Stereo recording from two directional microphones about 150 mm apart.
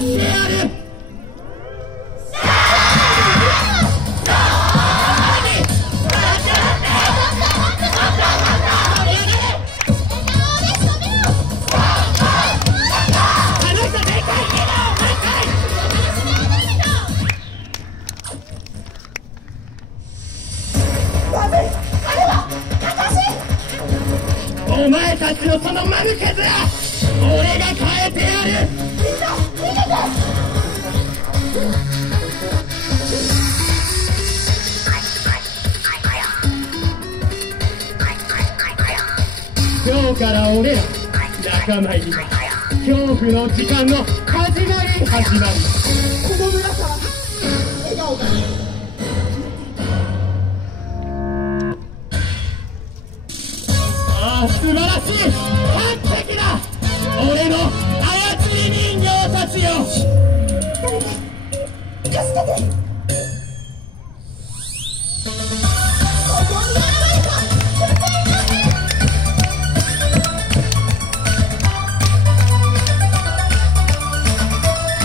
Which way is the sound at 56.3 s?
35° right (ahead or behind).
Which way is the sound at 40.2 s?
30° right (ahead or behind).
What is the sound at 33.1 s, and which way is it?
Music, 85° right.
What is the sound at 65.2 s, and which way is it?
Music, 35° right (ahead or behind).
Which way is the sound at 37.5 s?
30° right (ahead or behind).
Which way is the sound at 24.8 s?
30° right (ahead or behind).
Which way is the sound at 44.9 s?
30° right (ahead or behind).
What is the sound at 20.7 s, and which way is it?
Music, 30° right (ahead or behind).